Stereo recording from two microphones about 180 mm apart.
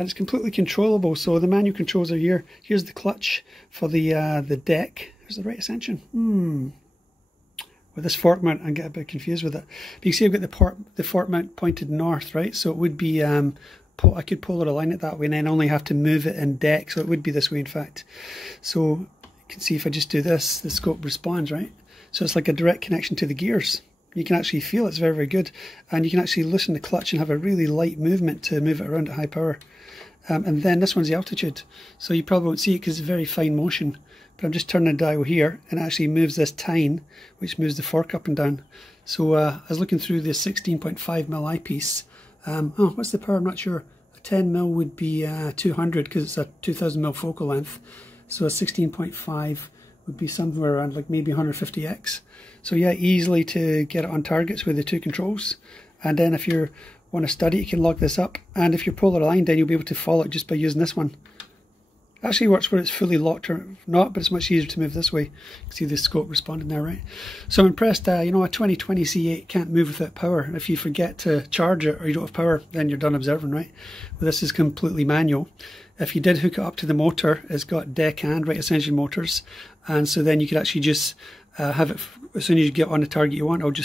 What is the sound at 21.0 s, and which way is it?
Speech, centre (ahead or behind).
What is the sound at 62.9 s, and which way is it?
Speech, 5° left (ahead or behind).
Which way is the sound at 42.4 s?
10° left (ahead or behind).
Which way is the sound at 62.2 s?
5° left (ahead or behind).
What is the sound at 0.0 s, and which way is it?
Speech, centre (ahead or behind).